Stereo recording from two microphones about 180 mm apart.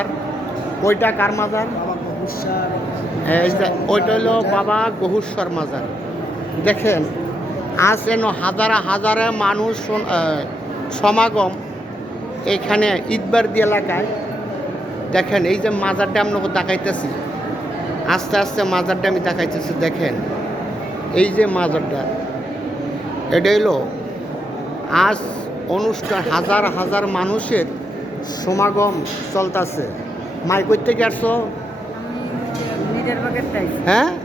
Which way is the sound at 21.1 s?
5° left (ahead or behind).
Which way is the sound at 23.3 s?
Centre (ahead or behind).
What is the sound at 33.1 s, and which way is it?
Speech, 10° left (ahead or behind).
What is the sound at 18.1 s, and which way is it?
Speech, centre (ahead or behind).